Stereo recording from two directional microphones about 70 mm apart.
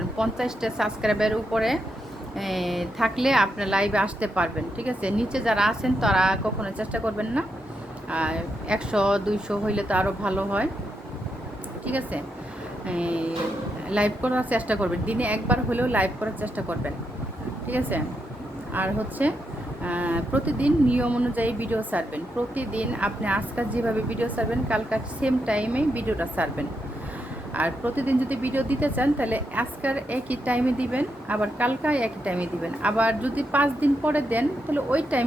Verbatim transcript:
পঞ্চাশটা সাবস্ক্রাইবের উপরে থাকলে আপনার লাইভে আসতে পারবেন, ঠিক আছে। নিচে যারা আছেন তারা কখনো চেষ্টা করবেন না, আর একশো দুইশো হইলে তো আরও ভালো হয়, ঠিক আছে। লাইভ করার চেষ্টা করবেন, দিনে একবার হলেও লাইভ করার চেষ্টা করবেন, ঠিক আছে। আর হচ্ছে প্রতিদিন নিয়ম অনুযায়ী ভিডিও ছাড়বেন। প্রতিদিন আপনি আজকাল যেভাবে ভিডিও ছাড়বেন কালকার সেম টাইমে ভিডিওটা ছাড়বেন। আর প্রতিদিন যদি ভিডিও দিতে চান তাহলে আজকার একই টাইমে দিবেন, আবার কালকায় একই টাইমে দিবেন। আবার যদি পাঁচ দিন পরে দেন তাহলে ওই টাইম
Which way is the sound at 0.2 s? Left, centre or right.
Centre.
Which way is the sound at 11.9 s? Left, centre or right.
Right.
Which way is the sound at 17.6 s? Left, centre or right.
Right.